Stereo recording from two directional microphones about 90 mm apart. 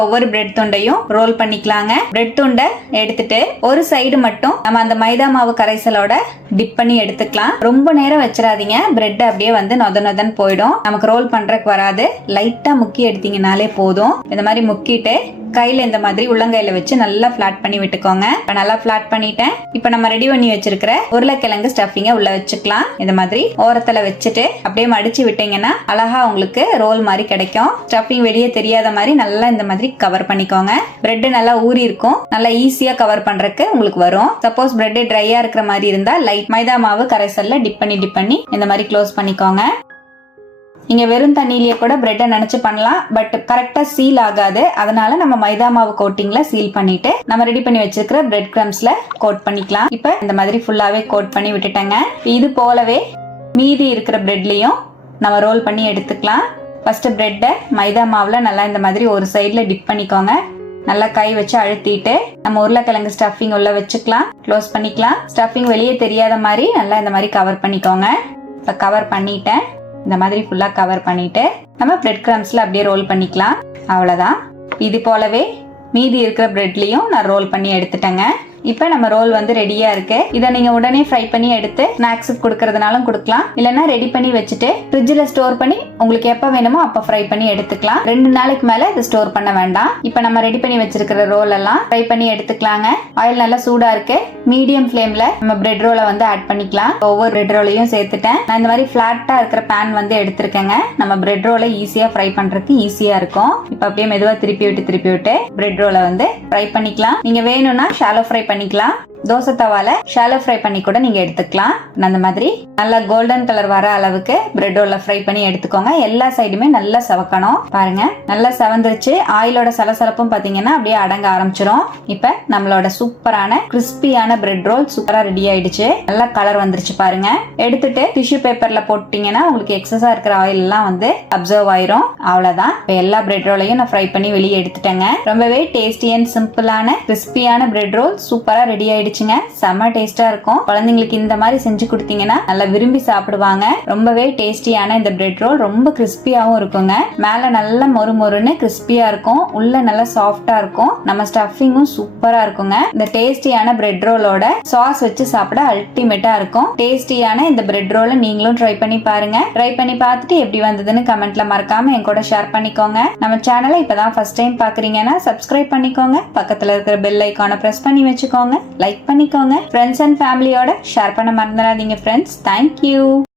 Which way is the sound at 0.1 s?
20° left (ahead or behind).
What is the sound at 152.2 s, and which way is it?
A woman's voice, 45° left (ahead or behind).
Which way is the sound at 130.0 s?
40° left (ahead or behind).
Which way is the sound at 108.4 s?
30° left (ahead or behind).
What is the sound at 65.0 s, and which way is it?
A woman's voice, 35° left (ahead or behind).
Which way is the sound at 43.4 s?
45° left (ahead or behind).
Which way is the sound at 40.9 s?
40° left (ahead or behind).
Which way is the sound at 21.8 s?
20° left (ahead or behind).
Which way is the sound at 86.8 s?
35° left (ahead or behind).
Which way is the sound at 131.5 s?
30° left (ahead or behind).